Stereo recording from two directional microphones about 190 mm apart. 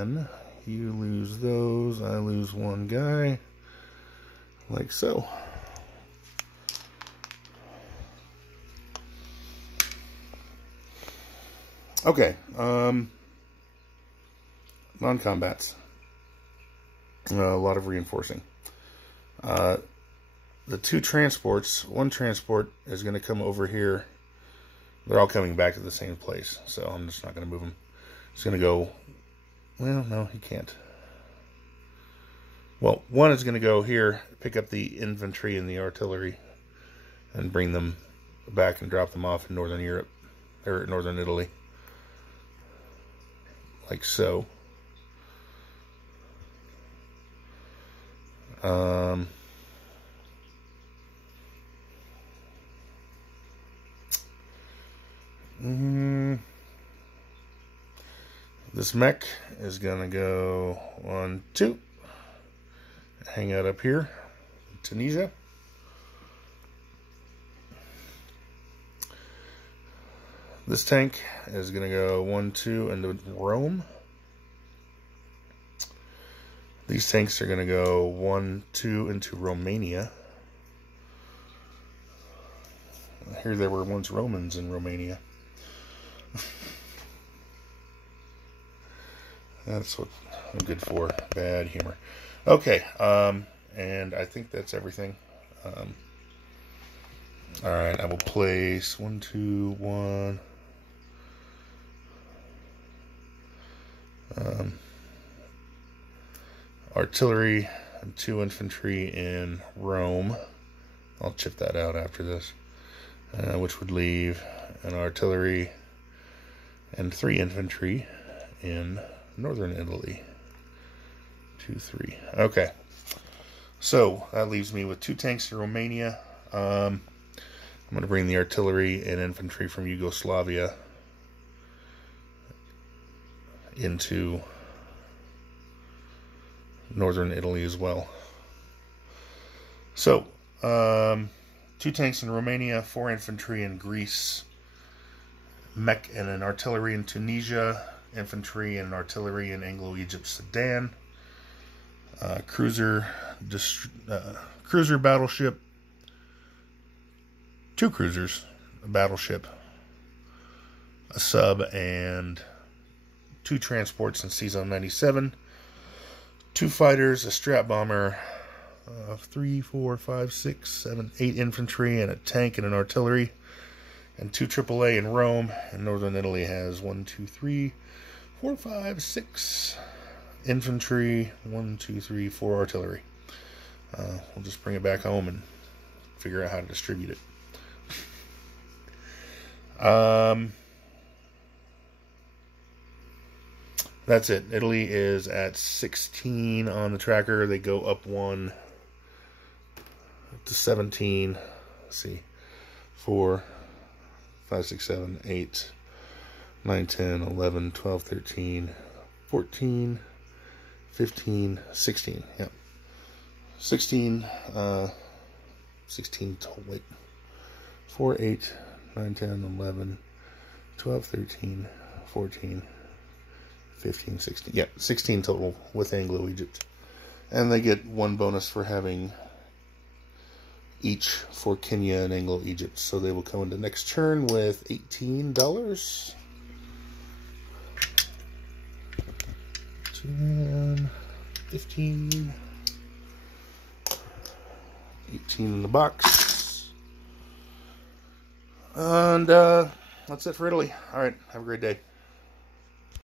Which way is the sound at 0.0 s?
10° left (ahead or behind).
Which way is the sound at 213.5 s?
25° left (ahead or behind).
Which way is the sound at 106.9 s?
Centre (ahead or behind).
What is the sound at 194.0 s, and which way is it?
Speech, 5° right (ahead or behind).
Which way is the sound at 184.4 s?
Centre (ahead or behind).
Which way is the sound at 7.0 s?
Centre (ahead or behind).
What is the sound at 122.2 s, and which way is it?
Speech, centre (ahead or behind).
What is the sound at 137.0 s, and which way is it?
Speech, centre (ahead or behind).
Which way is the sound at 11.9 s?
15° left (ahead or behind).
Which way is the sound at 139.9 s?
Centre (ahead or behind).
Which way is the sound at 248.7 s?
5° right (ahead or behind).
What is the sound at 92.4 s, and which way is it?
Speech, centre (ahead or behind).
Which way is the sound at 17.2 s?
10° left (ahead or behind).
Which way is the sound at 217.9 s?
15° left (ahead or behind).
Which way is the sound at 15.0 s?
10° left (ahead or behind).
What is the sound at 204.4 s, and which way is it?
Speech, centre (ahead or behind).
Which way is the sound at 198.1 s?
10° left (ahead or behind).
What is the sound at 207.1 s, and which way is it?
Speech, 10° left (ahead or behind).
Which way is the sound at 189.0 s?
10° right (ahead or behind).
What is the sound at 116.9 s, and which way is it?
Speech, centre (ahead or behind).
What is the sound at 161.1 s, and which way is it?
Speech, 5° right (ahead or behind).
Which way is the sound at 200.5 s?
10° left (ahead or behind).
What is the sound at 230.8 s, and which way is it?
Speech, 25° left (ahead or behind).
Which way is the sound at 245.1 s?
10° left (ahead or behind).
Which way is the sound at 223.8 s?
15° left (ahead or behind).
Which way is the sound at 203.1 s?
Centre (ahead or behind).